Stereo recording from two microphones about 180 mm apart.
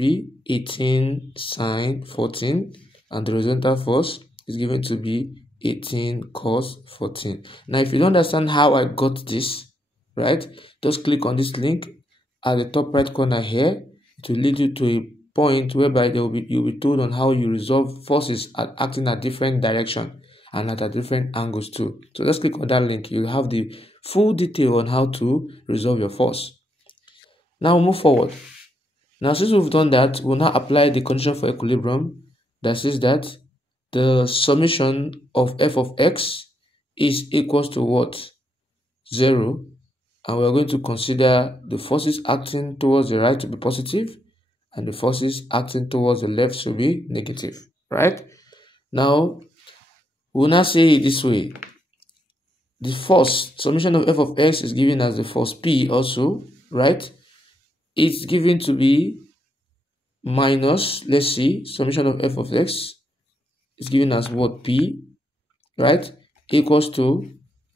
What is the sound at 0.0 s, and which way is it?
Speech, 30° left (ahead or behind).